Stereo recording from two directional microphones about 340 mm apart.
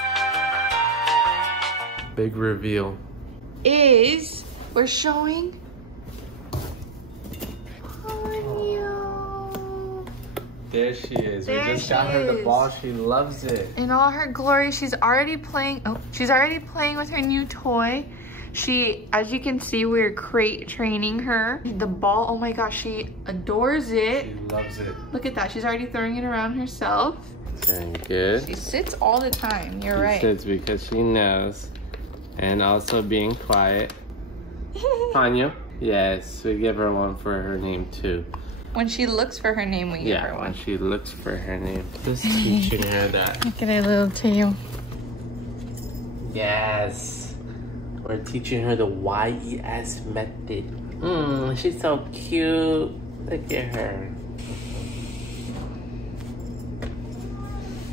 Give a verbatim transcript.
Big reveal. Is we're showing Ponyo. There she is. There we just got her the ball. She loves it. In all her glory, she's already playing. Oh, she's already playing with her new toy. She, as you can see, we're crate training her. The ball, oh my gosh, she adores it. She loves it. Look at that. She's already throwing it around herself. Very good. She sits all the time. You're she right. She sits because she knows. And also being quiet. Ponyo? Yes, we give her one for her name too. When she looks for her name, we give yeah, her one. Yeah, when she looks for her name. Just teaching her that. Look at her little tail. Yes. We're teaching her the Y E S method. Mmm, she's so cute. Look at her.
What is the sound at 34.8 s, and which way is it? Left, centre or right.
A woman's voice, centre.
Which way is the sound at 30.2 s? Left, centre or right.
Centre.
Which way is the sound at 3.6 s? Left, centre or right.
Centre.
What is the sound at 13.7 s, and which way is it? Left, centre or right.
A woman's voice, centre.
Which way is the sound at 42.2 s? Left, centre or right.
Centre.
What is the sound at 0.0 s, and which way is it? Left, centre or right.
Music, centre.